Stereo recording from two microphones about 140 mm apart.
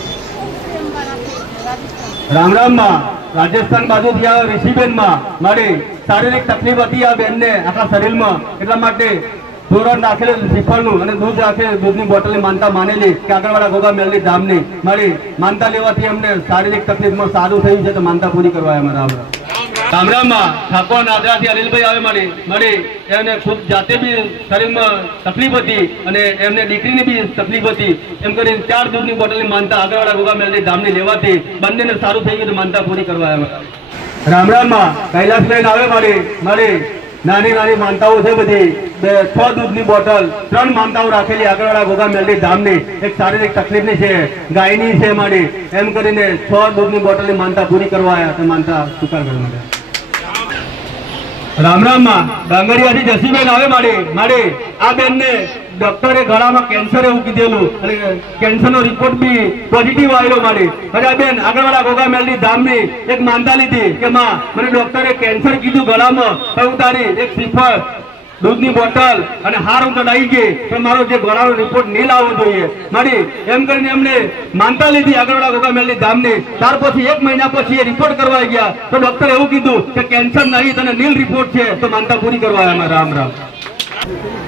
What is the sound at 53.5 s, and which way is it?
A man's voice, 5° right (ahead or behind).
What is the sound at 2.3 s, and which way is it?
A man's voice, 35° right (ahead or behind).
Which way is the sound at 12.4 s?
35° right (ahead or behind).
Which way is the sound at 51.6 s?
15° right (ahead or behind).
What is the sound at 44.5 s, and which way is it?
A man's voice, 15° right (ahead or behind).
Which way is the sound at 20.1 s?
35° right (ahead or behind).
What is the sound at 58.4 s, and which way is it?
A man's voice, 20° right (ahead or behind).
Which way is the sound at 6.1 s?
35° right (ahead or behind).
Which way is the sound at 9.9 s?
30° right (ahead or behind).